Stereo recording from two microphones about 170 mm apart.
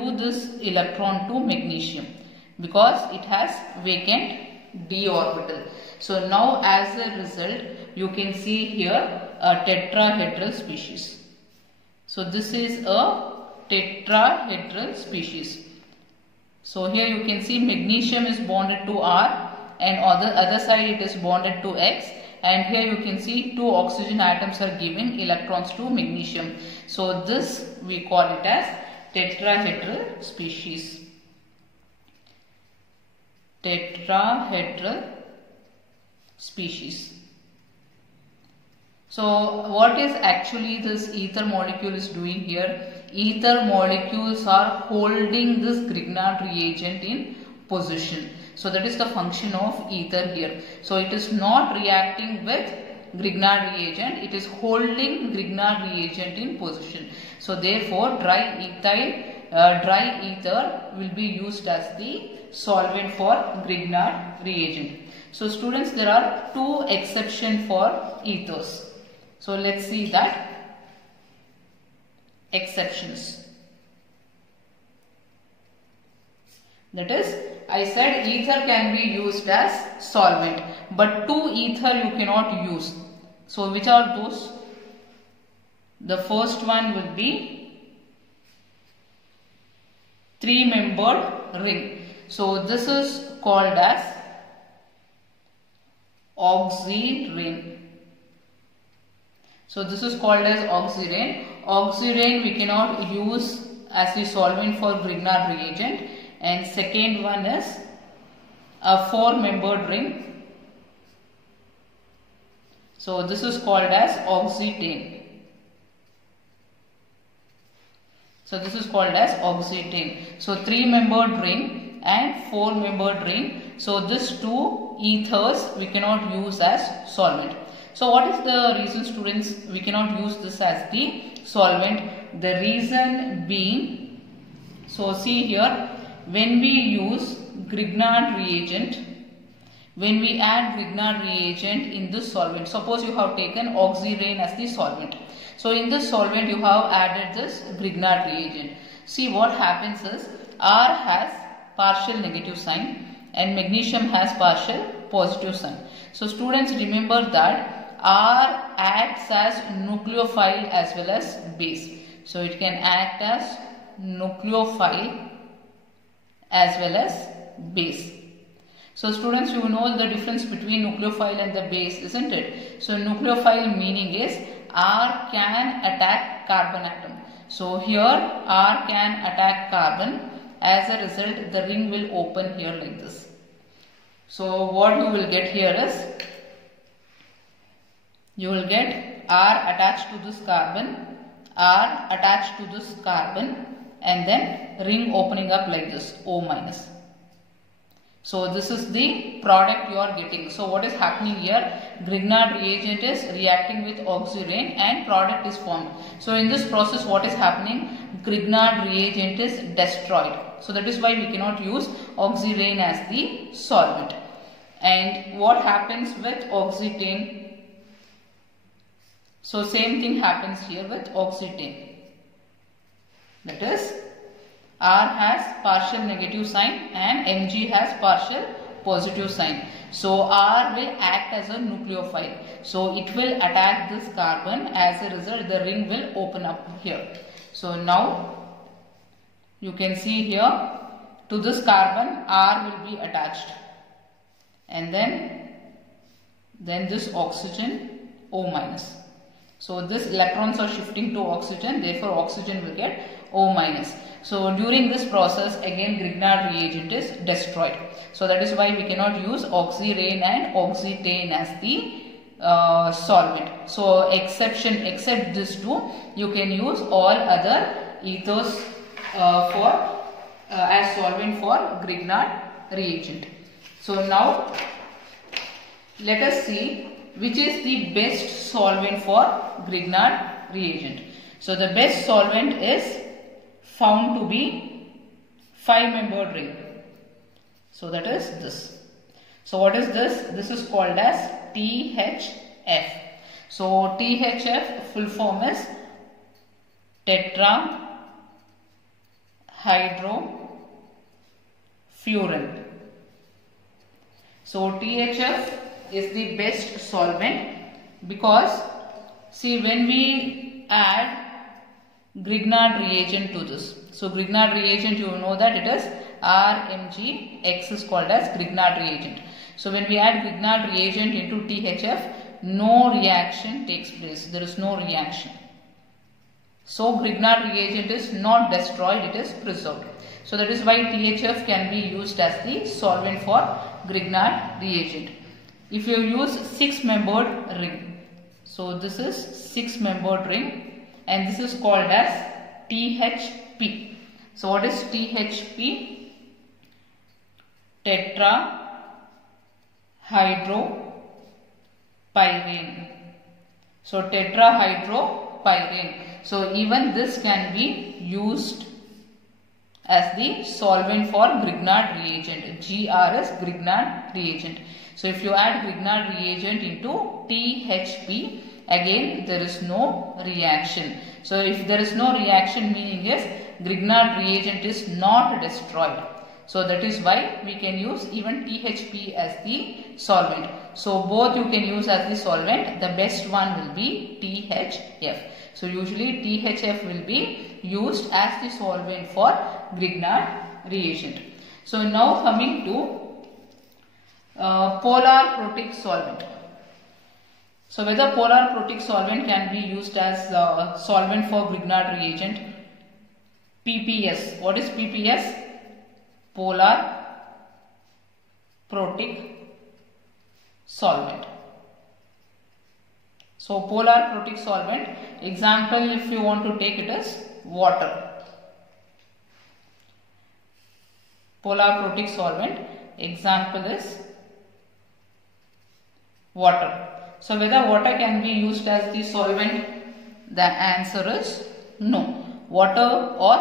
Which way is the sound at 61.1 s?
25° right (ahead or behind).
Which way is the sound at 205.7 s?
25° right (ahead or behind).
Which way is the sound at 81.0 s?
25° right (ahead or behind).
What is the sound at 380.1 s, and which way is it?
A woman's voice, 25° right (ahead or behind).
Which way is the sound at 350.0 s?
40° right (ahead or behind).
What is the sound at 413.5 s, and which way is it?
A woman's voice, 30° right (ahead or behind).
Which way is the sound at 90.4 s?
40° right (ahead or behind).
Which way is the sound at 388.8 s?
25° right (ahead or behind).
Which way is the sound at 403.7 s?
40° right (ahead or behind).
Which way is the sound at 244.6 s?
35° right (ahead or behind).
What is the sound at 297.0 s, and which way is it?
A woman's voice, 35° right (ahead or behind).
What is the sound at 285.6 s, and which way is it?
A woman's voice, 45° right (ahead or behind).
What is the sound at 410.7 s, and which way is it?
Speech, 35° right (ahead or behind).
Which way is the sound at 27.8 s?
30° right (ahead or behind).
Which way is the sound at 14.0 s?
30° right (ahead or behind).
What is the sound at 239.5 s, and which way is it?
A woman's voice, 30° right (ahead or behind).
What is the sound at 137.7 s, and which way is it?
A woman's voice, 35° right (ahead or behind).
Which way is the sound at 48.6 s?
25° right (ahead or behind).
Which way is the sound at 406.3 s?
35° right (ahead or behind).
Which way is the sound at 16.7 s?
30° right (ahead or behind).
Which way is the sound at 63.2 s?
40° right (ahead or behind).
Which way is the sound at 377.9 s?
80° right.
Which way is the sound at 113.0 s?
30° right (ahead or behind).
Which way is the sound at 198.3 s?
30° right (ahead or behind).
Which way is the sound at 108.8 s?
35° right (ahead or behind).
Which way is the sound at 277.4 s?
35° right (ahead or behind).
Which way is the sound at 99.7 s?
30° right (ahead or behind).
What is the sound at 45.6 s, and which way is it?
A woman's voice, 25° right (ahead or behind).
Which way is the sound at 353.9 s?
35° right (ahead or behind).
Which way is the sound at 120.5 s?
25° right (ahead or behind).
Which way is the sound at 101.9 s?
30° right (ahead or behind).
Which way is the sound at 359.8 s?
30° right (ahead or behind).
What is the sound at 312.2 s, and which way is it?
A woman's voice, 35° right (ahead or behind).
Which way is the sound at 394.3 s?
40° right (ahead or behind).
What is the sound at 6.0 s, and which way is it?
A woman's voice, 25° right (ahead or behind).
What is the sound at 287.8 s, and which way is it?
A woman's voice, 40° right (ahead or behind).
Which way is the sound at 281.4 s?
40° right (ahead or behind).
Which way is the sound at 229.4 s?
30° right (ahead or behind).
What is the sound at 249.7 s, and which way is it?
Speech, 30° right (ahead or behind).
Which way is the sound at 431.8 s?
35° right (ahead or behind).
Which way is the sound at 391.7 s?
30° right (ahead or behind).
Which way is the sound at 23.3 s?
25° right (ahead or behind).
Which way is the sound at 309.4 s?
30° right (ahead or behind).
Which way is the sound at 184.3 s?
30° right (ahead or behind).